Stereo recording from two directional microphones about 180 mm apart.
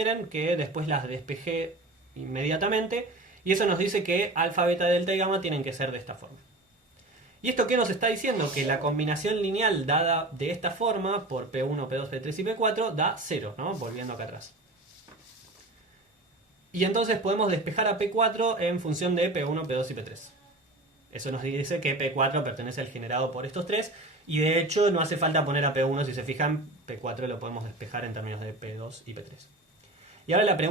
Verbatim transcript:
que después las despejé inmediatamente, y eso nos dice que alfa, beta, delta y gamma tienen que ser de esta forma. ¿Y esto qué nos está diciendo? Que la combinación lineal dada de esta forma, por P uno, P dos, P tres y P cuatro, da cero, ¿no? Volviendo acá atrás. Y entonces podemos despejar a P cuatro en función de P uno, P dos y P tres. Eso nos dice que P cuatro pertenece al generado por estos tres, y de hecho no hace falta poner a P uno, si se fijan, P cuatro lo podemos despejar en términos de P dos y P tres. Y ahora la pregunta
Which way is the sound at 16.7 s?
45° right (ahead or behind).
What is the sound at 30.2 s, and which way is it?
A man's voice, 40° right (ahead or behind).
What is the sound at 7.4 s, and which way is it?
Speech, 45° right (ahead or behind).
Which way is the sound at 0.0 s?
40° right (ahead or behind).